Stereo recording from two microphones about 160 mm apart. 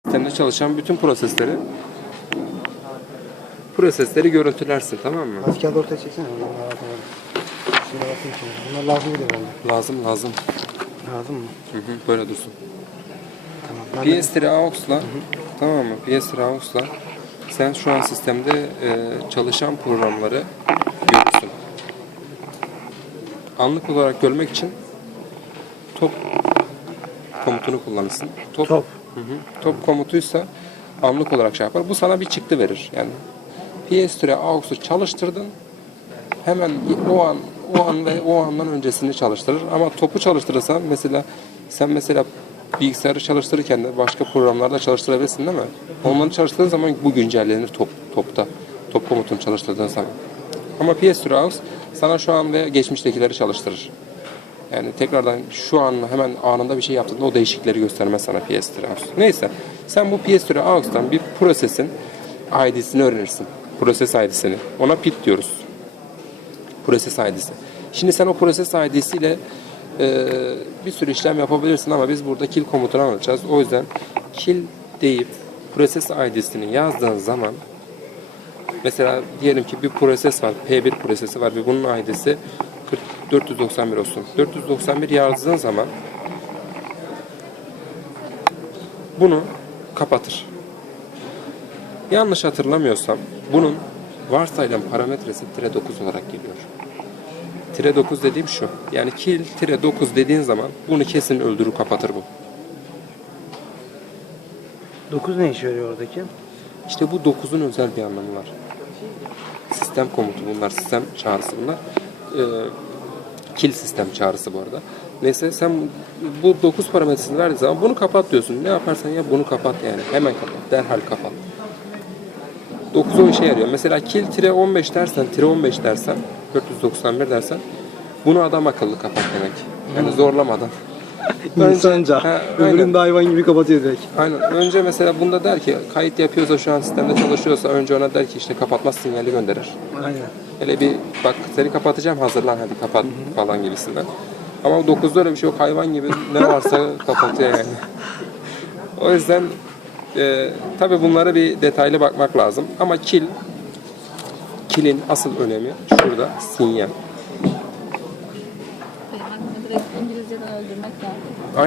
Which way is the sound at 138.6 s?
30° left (ahead or behind).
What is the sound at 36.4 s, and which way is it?
A man's voice, 40° left (ahead or behind).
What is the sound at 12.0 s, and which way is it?
A man's voice, 90° left.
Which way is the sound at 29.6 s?
45° left (ahead or behind).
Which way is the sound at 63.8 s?
40° left (ahead or behind).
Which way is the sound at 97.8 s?
50° left (ahead or behind).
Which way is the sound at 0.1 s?
55° left (ahead or behind).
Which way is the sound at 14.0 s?
80° left.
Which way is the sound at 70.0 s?
35° left (ahead or behind).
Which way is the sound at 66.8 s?
35° left (ahead or behind).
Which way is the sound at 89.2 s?
50° left (ahead or behind).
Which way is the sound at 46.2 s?
35° left (ahead or behind).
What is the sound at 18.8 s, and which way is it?
Speech, 85° left.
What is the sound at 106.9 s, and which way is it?
Speech, 40° left (ahead or behind).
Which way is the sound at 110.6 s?
35° left (ahead or behind).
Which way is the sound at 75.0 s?
45° left (ahead or behind).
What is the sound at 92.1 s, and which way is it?
Speech, 50° left (ahead or behind).